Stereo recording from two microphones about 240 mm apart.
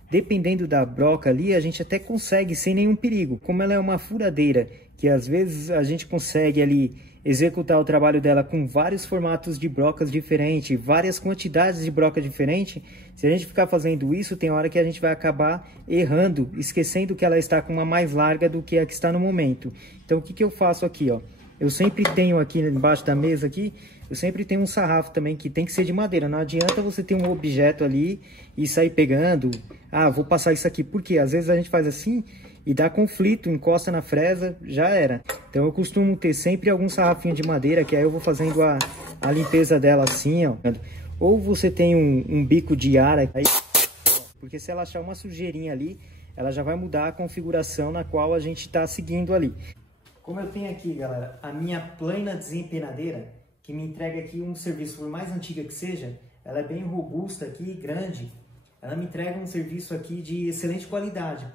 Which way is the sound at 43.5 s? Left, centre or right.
Centre.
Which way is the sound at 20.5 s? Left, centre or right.
Right.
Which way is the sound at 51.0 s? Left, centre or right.
Centre.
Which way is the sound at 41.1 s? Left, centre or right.
Right.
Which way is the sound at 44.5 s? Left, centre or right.
Right.